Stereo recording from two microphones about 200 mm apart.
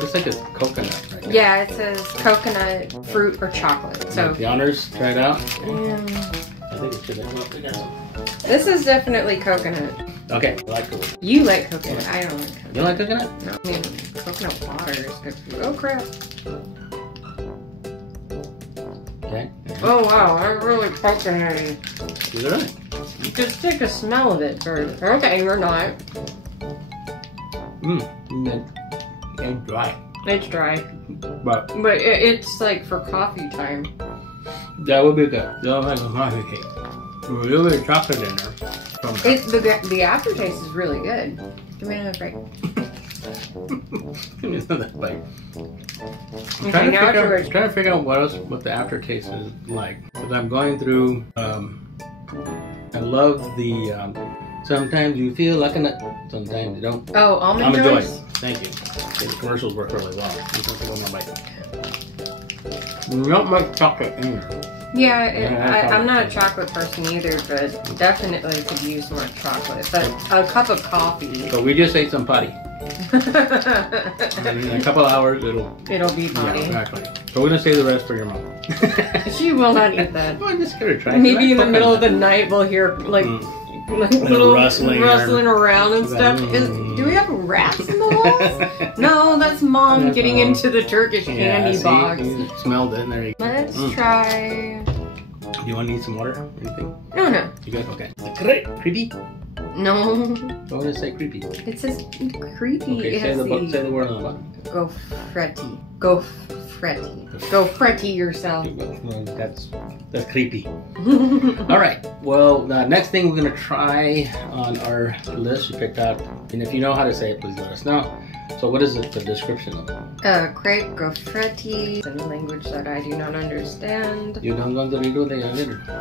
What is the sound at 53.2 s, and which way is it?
Speech, 15° right (ahead or behind).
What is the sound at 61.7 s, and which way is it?
Music, 15° right (ahead or behind).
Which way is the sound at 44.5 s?
15° right (ahead or behind).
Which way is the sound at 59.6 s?
15° right (ahead or behind).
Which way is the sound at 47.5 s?
10° right (ahead or behind).